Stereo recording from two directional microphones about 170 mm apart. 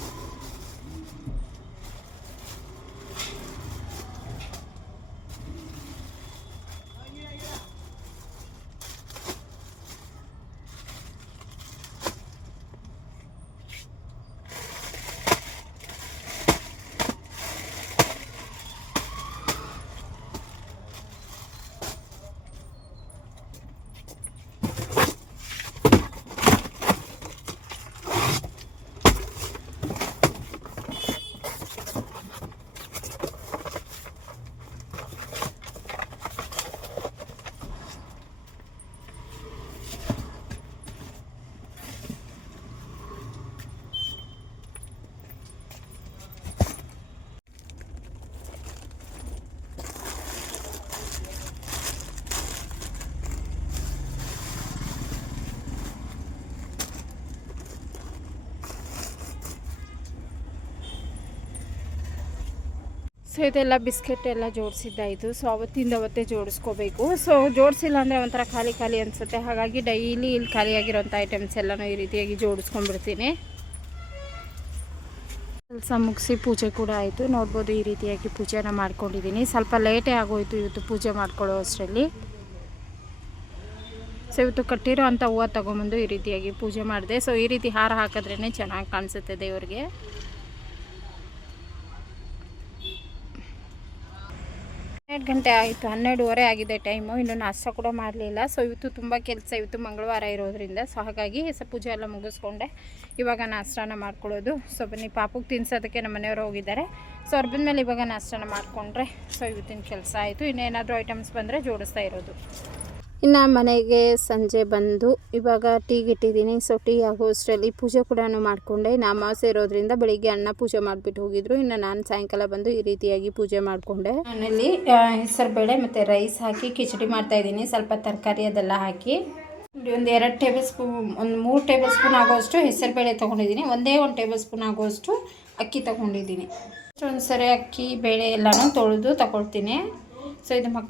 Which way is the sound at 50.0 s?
15° left (ahead or behind).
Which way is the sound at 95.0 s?
5° right (ahead or behind).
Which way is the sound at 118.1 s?
15° right (ahead or behind).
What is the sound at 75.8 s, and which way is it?
Speech, 5° left (ahead or behind).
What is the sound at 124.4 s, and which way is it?
A woman's voice, 5° left (ahead or behind).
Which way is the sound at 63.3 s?
Centre (ahead or behind).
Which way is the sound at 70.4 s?
5° right (ahead or behind).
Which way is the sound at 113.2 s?
20° right (ahead or behind).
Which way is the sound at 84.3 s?
5° right (ahead or behind).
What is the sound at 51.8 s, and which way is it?
Crumpling, 15° left (ahead or behind).